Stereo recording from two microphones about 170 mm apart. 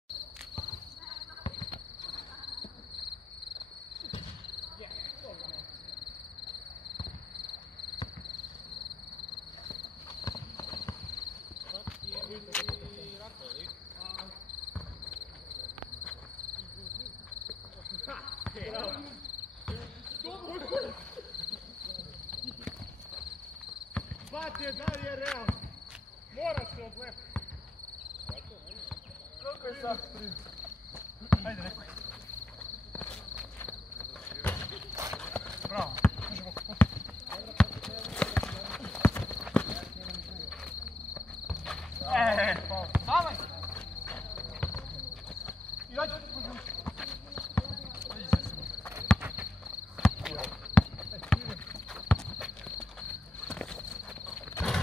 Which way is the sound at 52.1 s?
5° left (ahead or behind).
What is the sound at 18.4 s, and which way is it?
Basketball bounce, centre (ahead or behind).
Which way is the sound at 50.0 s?
5° right (ahead or behind).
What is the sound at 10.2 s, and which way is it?
Horse, 20° left (ahead or behind).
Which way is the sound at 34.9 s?
20° right (ahead or behind).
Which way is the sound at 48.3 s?
5° left (ahead or behind).